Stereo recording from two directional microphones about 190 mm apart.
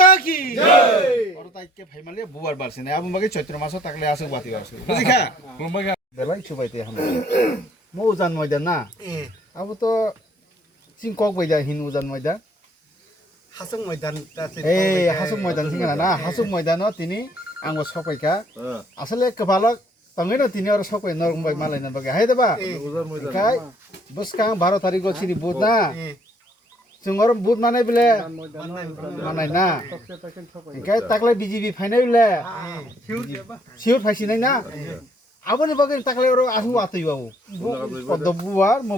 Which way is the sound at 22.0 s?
45° left (ahead or behind).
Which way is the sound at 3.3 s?
40° left (ahead or behind).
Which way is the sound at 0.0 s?
50° left (ahead or behind).